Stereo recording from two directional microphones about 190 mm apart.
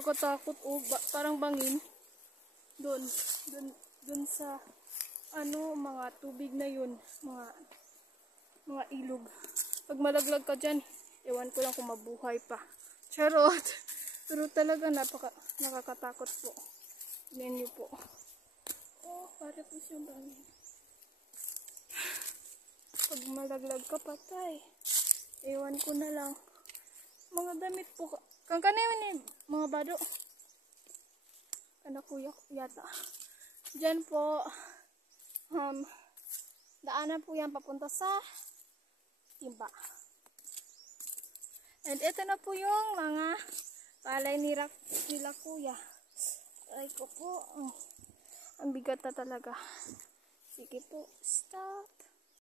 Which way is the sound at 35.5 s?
20° right (ahead or behind).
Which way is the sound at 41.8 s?
10° right (ahead or behind).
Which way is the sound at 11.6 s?
Centre (ahead or behind).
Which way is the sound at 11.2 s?
10° left (ahead or behind).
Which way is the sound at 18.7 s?
25° right (ahead or behind).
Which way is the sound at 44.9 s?
45° right (ahead or behind).